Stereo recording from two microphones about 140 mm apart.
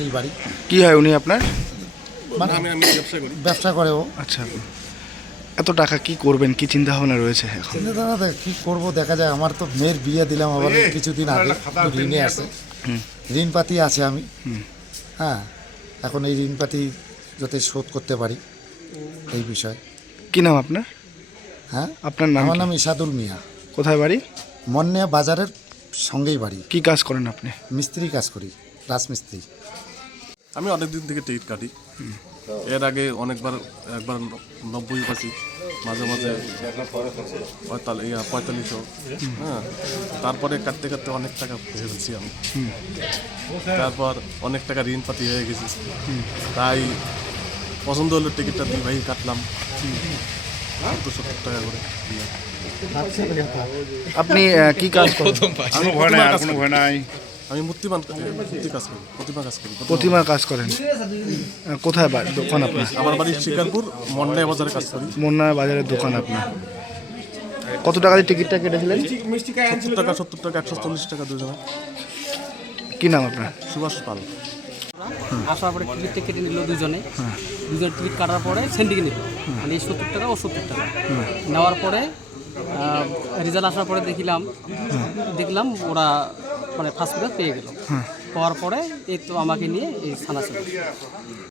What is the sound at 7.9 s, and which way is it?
Speech, 50° right (ahead or behind).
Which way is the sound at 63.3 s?
55° right (ahead or behind).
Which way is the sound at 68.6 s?
30° right (ahead or behind).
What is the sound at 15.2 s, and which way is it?
Speech, 50° right (ahead or behind).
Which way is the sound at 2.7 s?
90° right.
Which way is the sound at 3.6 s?
50° right (ahead or behind).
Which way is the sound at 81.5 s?
45° right (ahead or behind).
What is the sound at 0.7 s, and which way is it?
Speech, 10° right (ahead or behind).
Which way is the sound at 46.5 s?
15° right (ahead or behind).